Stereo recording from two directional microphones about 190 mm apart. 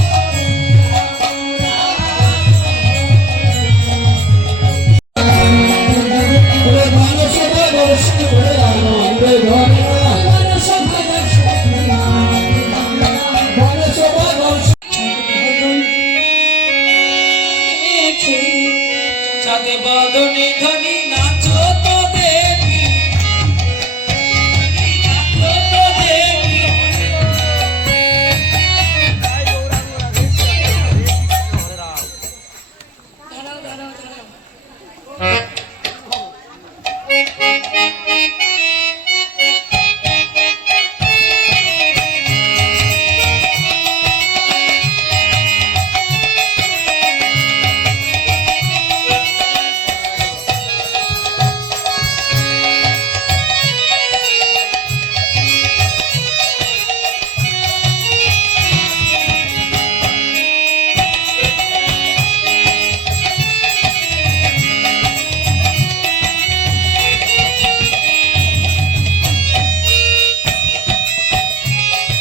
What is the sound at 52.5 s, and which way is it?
Music, 25° left (ahead or behind).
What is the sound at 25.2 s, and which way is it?
Music, 35° left (ahead or behind).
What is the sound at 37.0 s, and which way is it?
Harmonica, 45° left (ahead or behind).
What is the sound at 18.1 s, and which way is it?
Music, 35° left (ahead or behind).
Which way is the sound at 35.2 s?
40° left (ahead or behind).